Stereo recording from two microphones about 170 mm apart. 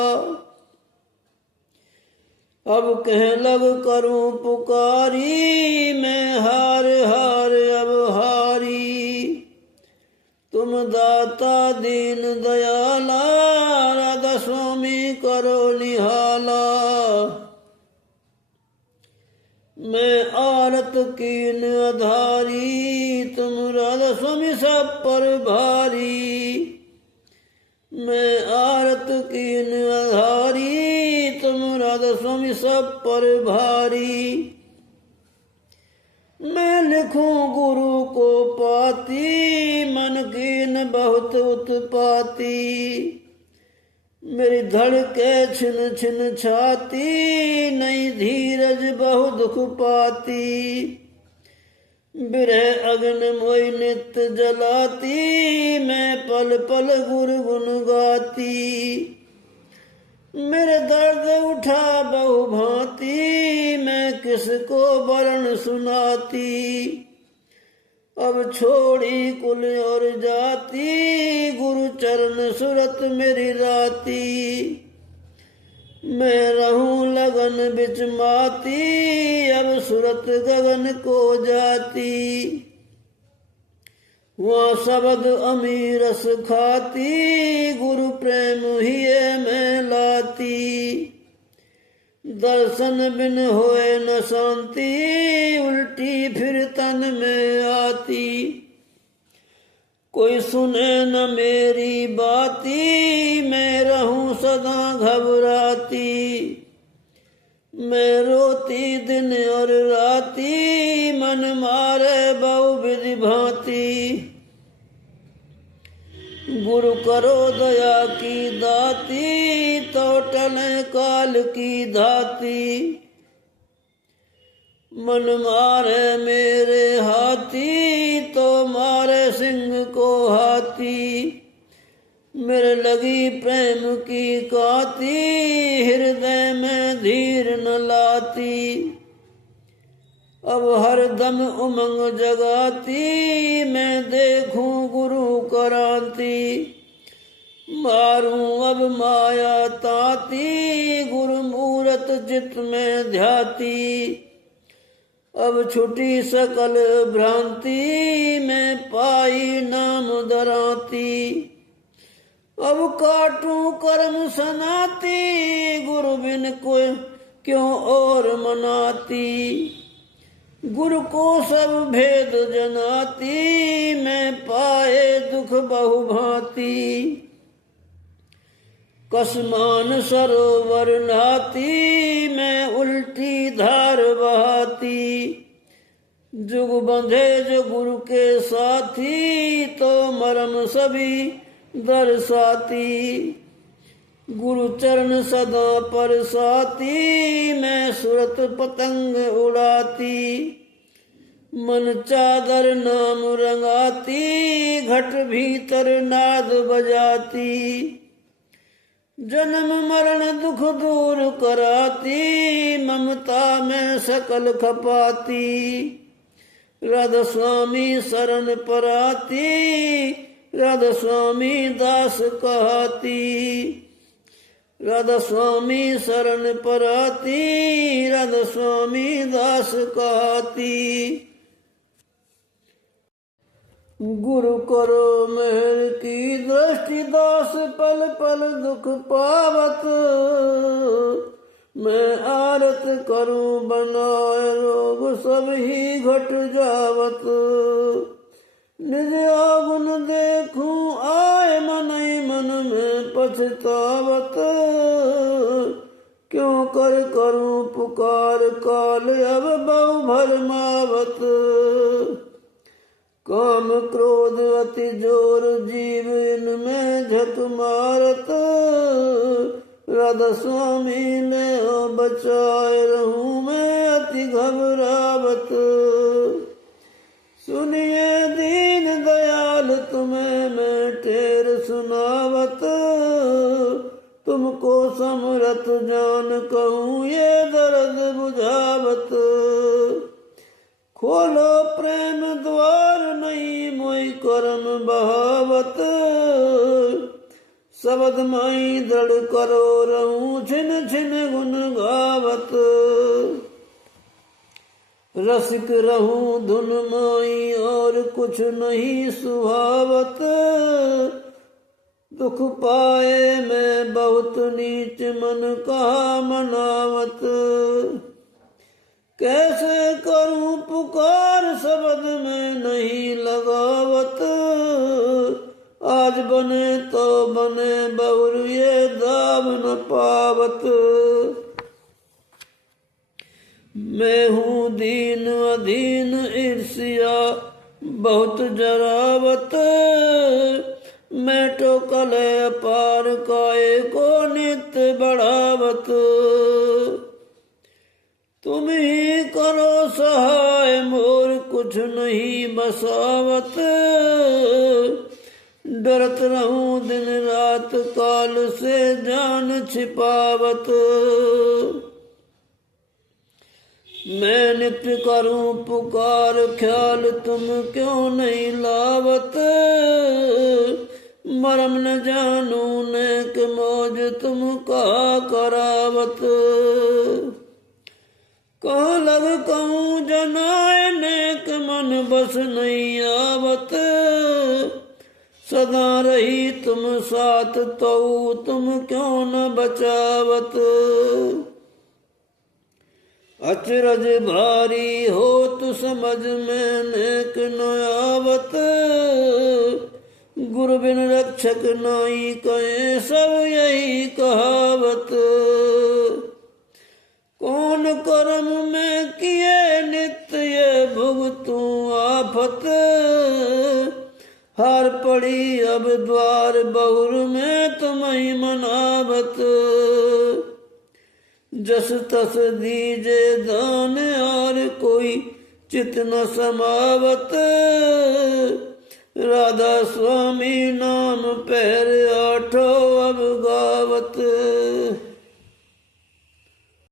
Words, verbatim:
अब कह लग करूं पुकारी मैं हार हार अब हारी। तुम दाता दीन दयाला राधा स्वामी करो निहाला। मैं आरत कीन आधारी तुम राधा स्वामी सब पर भारी। मैं आरत कीन आधारी तुम राधा स्वामी सब पर भारी। मैं लिखूं गुरु को पाती मन कीन बहुत उत्पाती। मेरी धड़के छिन छिन छाती नहीं धीरज बहु दुख पाती। बिरह अग्न मोई नित जलाती मैं पल पल गुर गुन गाती। मेरे दर्द उठा बहु भांति मैं किसको वरण सुनाती। अब छोड़ी कुल और जाती गुरु चरण सुरत मेरी राती। मैं रहूं लगन बिच माती अब सुरत गगन को जाती। वहाँ शब्द अमीरस खाती गुरु प्रेम हिये में लाती। दर्शन बिन होए न शांति उल्टी फिर तन में आती। कोई सुने न मेरी बाती मैं रहूं सदा घबराती। मैं रोती दिन और राती मन मारे बहु विधि भांति। गुरु करो दया की दाती तो टले काल की धाती। मन मारे मेरे हाथी तो मारे सिंह को हाथी। मेरे लगी प्रेम की काती हृदय में धीर न लाती। अब हर दम उमंग जगाती मैं देखूं गुरु करांती। मारूं अब माया ताती गुरु मूरत चित में ध्याती। अब छुटी सकल भ्रांति मैं पाई नाम दराती। अब काटूं कर्म सनाती गुरु बिन कोई क्यों और मनाती। गुरु को सब भेद जनाती मैं पाए दुख बहु भांति। कसमान सरोवर नहाती मैं उल्टी धार बहाती। जुग बंधे जो गुरु के साथी तो मरम सभी दर्शाती। गुरु चरण सदा परसाती मैं सुरत पतंग उड़ाती। मन चादर नाम रंगाती घट भीतर नाद बजाती। जन्म मरण दुख दूर कराती ममता में सकल खपाती। राधा स्वामी शरण पराती राधा स्वामी दास कहती। राधा स्वामी शरण पराती राधा स्वामी दास कहती। गुरु करो मेहर की दृष्टि दास पल पल दुख पावत, मैं आरत करूं बनाए रोग सब ही घट जावत। निज अवगुण देखूं आए मन ही मन में पछतावत, क्यों कर करूं पुकार काल अब बहु भरमावत। काम क्रोध अति जोर जीव इनमें झक मारत, राधा स्वामी ने बचाए रहूं मैं अति घबरावत। सुनिए दीन दयाल तुम्हें मैं टेर सुनावत, तुमको समरथ जान कहूँ ये दर्द बुझावत। खोलो प्रेम द्वार नहीं मोई करम बहावत, शब्द माई दृढ़ करो रहूं छिन छिन गुन गावत। रसिक रहूं धुन माई और कुछ नहीं सुहावत, दुख पाए मैं बहुत नीच मन कहा मनावत। कैसे करूं पुकार शब्द में नहीं लगावत, आज बने तो बने बहुर ये दाम न पावत। मैं हूँ दीन अधीन ईर्ष्या बहुत जरावत, मैं तो कले अपार काए को नित्य बढ़ावत। तुम ही करो सहाय मोर कुछ नहीं बसावत, डरत रहूं दिन रात काल से जान छिपावत। मैं नित्य करूं पुकार ख्याल तुम क्यों नहीं लावत, मरम न जानू नेक मौज तुम कहा करावत। कहाँ लग कहूँ जनाए नेक मन बस नहीं आवत, सदा रही तुम साथ तो तुम क्यों न बचावत। अचरज भारी हो तु समझ में नेक न आवत, गुरु बिन रक्षक नाई कहे सब यही कहावत। कौन कर्म में किए नित्य ये भुगतूं आफत, हार पड़ी अब द्वार बहुर में तुम्हें मनावत। जस तस दीजे दान और कोई चित न समावत, राधा स्वामी नाम पैर आठो अब गावत।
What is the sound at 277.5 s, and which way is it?
Music, 35° left (ahead or behind).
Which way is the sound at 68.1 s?
40° left (ahead or behind).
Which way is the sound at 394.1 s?
55° left (ahead or behind).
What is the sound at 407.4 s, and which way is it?
Mantra, 55° left (ahead or behind).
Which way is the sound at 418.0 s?
60° left (ahead or behind).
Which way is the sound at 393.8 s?
40° left (ahead or behind).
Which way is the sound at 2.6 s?
35° left (ahead or behind).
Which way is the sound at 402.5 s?
60° left (ahead or behind).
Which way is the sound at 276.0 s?
35° left (ahead or behind).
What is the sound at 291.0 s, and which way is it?
Mantra, 35° left (ahead or behind).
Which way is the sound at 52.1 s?
40° left (ahead or behind).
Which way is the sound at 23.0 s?
40° left (ahead or behind).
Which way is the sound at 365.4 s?
35° left (ahead or behind).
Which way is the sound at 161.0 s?
35° left (ahead or behind).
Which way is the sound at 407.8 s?
35° left (ahead or behind).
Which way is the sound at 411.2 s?
35° left (ahead or behind).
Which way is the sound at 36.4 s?
40° left (ahead or behind).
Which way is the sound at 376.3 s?
35° left (ahead or behind).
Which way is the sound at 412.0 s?
60° left (ahead or behind).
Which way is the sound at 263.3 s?
35° left (ahead or behind).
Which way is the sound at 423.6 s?
60° left (ahead or behind).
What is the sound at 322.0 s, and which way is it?
Music, 40° left (ahead or behind).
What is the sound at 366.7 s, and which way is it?
Music, 35° left (ahead or behind).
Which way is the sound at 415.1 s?
60° left (ahead or behind).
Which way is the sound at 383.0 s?
35° left (ahead or behind).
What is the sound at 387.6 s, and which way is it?
Music, 35° left (ahead or behind).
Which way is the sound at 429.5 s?
60° left (ahead or behind).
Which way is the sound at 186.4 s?
40° left (ahead or behind).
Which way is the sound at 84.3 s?
40° left (ahead or behind).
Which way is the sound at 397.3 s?
40° left (ahead or behind).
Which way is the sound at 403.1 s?
40° left (ahead or behind).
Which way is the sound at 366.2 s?
55° left (ahead or behind).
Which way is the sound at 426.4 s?
50° left (ahead or behind).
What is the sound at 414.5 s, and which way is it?
Chant, 40° left (ahead or behind).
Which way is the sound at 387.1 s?
60° left (ahead or behind).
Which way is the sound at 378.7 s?
60° left (ahead or behind).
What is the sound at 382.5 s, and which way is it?
Music, 60° left (ahead or behind).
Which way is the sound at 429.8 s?
40° left (ahead or behind).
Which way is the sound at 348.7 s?
60° left (ahead or behind).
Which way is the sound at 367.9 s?
35° left (ahead or behind).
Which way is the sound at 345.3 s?
50° left (ahead or behind).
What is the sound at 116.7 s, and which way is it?
Mantra, 40° left (ahead or behind).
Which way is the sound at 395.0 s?
35° left (ahead or behind).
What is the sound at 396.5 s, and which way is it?
Mantra, 60° left (ahead or behind).